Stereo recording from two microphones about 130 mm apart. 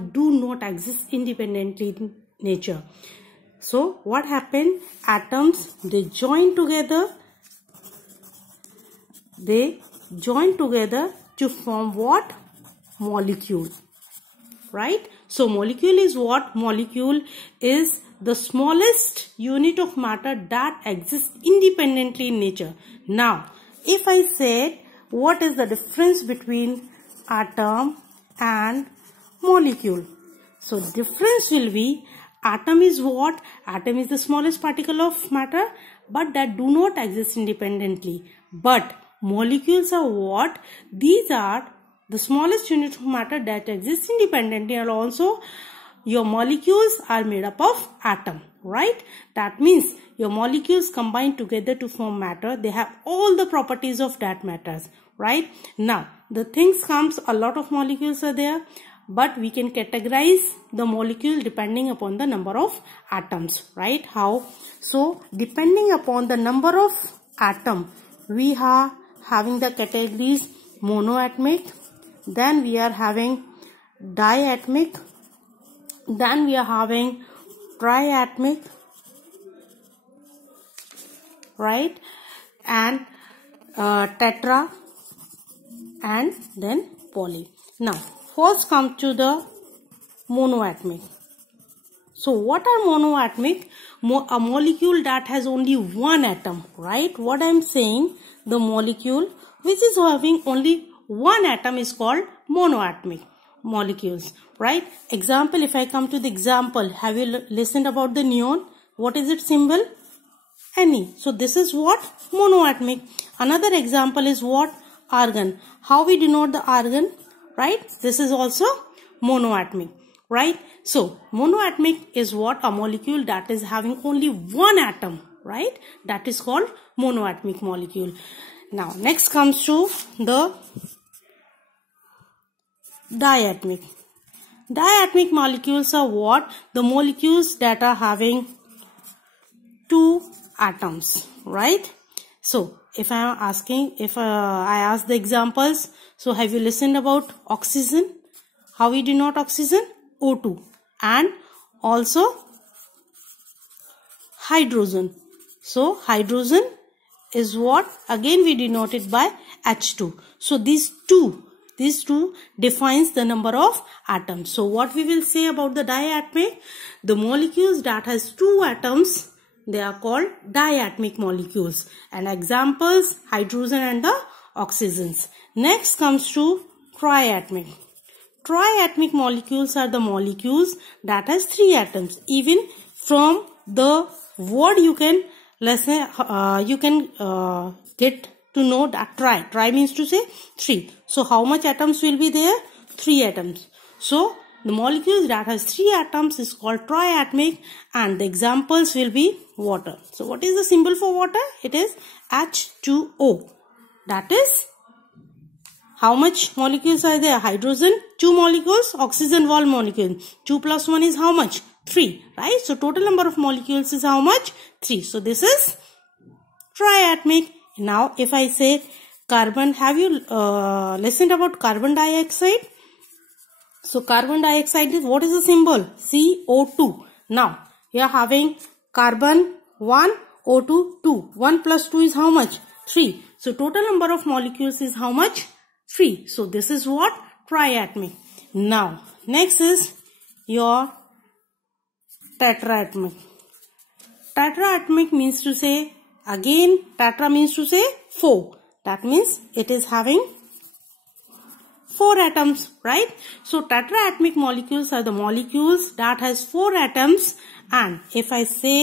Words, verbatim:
do not exist independently in nature. So what happened? Atoms, they join together. They join together to form what? Molecule. Right? So molecule is what? Molecule is the smallest unit of matter that exists independently in nature. Now, if I said what is the difference between atom and molecule? So difference will be, atom is what? Atom is the smallest particle of matter, but that do not exist independently. But molecules are what? These are the smallest unit of matter that exists independently, and also your molecules are made up of atom, right? That means your molecules combine together to form matter. They have all the properties of that matters, right? Now, the things comes, a lot of molecules are there, but we can categorize the molecule depending upon the number of atoms, right? How? So, depending upon the number of atom, we are having the categories monoatomic, then we are having diatomic, then we are having triatomic, right, and uh, tetra, and then poly. Now, first come to the monoatomic. So, what are monoatomic? Mo a molecule that has only one atom, right? What I am saying, the molecule which is having only one atom is called monoatomic molecules, right? Example, if I come to the example, have you listened about the neon? What is its symbol? Ne. So this is what? Monoatomic. Another example is what? Argon. How we denote the argon? Right? This is also monoatomic, right? So monoatomic is what? A molecule that is having only one atom, right? That is called monoatomic molecule. Now next comes to the diatomic. Diatomic molecules are what? The molecules that are having two atoms, right? So if I am asking, if uh, I ask the examples, so have you listened about oxygen? How we denote oxygen? O two. And also hydrogen. So hydrogen is what? Again we denote it by H two. So these two These two defines the number of atoms. So what we will say about the diatomic? The molecules that has two atoms, they are called diatomic molecules. And examples, hydrogen and the oxygens. Next comes to triatomic. Triatomic molecules are the molecules that has three atoms. Even from the word you can listen, uh, you can uh, get to know that tri. Tri means to say three. So how much atoms will be there? Three atoms. So the molecules that has three atoms is called triatomic, and the examples will be water. So what is the symbol for water? It is H two O. That is, how much molecules are there? Hydrogen, two molecules, oxygen, one molecule. two plus one is how much? three, right? So total number of molecules is how much? three. So this is triatomic. Now, if I say carbon, have you uh, listened about carbon dioxide? So, carbon dioxide is, what is the symbol? C O two. Now, you are having carbon one, O two, two. one plus two is how much? three. So, total number of molecules is how much? three. So, this is what? Triatomic. Now, next is your tetraatomic. Tetraatomic means to say, again, tetra means to say four. That means it is having four atoms, right? So tetraatomic molecules are the molecules that has four atoms. And if I say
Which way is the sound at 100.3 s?
5° left (ahead or behind).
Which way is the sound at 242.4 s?
20° left (ahead or behind).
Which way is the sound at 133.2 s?
20° left (ahead or behind).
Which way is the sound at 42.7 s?
5° left (ahead or behind).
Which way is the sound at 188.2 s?
10° left (ahead or behind).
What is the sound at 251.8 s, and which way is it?
A woman's voice, 15° left (ahead or behind).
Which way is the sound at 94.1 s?
5° left (ahead or behind).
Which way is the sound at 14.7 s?
10° left (ahead or behind).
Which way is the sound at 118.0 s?
5° left (ahead or behind).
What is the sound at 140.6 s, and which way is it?
A woman's voice, 15° left (ahead or behind).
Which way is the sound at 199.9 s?
15° left (ahead or behind).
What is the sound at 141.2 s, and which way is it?
Dishes, 15° left (ahead or behind).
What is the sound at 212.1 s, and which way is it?
A woman's voice, 15° left (ahead or behind).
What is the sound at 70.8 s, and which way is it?
Speech, 5° left (ahead or behind).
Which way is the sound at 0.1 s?
Centre (ahead or behind).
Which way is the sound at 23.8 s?
15° left (ahead or behind).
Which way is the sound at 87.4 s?
15° left (ahead or behind).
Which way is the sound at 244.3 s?
15° left (ahead or behind).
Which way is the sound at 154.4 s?
Centre (ahead or behind).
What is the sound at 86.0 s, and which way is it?
Speech, 15° left (ahead or behind).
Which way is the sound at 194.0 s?
Centre (ahead or behind).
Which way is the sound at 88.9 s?
15° left (ahead or behind).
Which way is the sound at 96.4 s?
15° left (ahead or behind).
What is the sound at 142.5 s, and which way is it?
A woman's voice, 10° left (ahead or behind).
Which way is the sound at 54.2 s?
15° left (ahead or behind).